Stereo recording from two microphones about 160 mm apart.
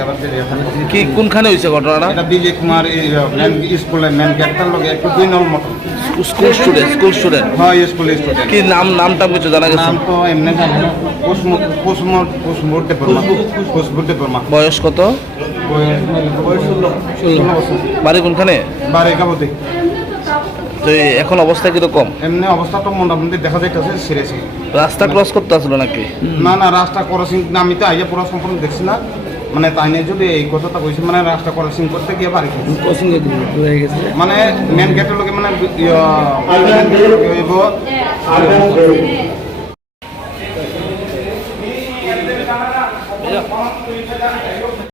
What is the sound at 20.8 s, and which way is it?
Speech, 15° left (ahead or behind).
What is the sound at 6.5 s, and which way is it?
Speech, 15° left (ahead or behind).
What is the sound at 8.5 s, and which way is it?
Speech, 15° left (ahead or behind).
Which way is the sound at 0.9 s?
10° left (ahead or behind).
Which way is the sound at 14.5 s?
15° left (ahead or behind).